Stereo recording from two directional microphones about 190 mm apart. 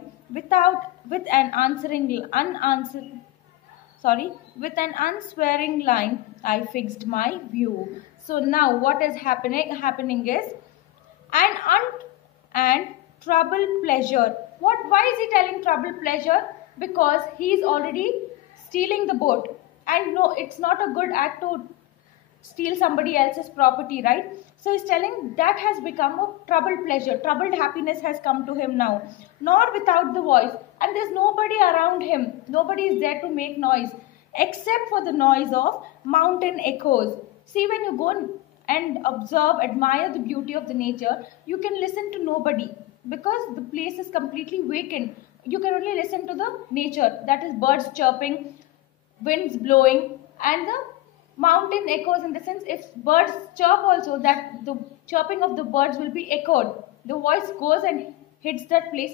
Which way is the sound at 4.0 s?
45° left (ahead or behind).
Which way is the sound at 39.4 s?
45° left (ahead or behind).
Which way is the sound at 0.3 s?
45° left (ahead or behind).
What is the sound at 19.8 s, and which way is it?
A woman's voice, 45° left (ahead or behind).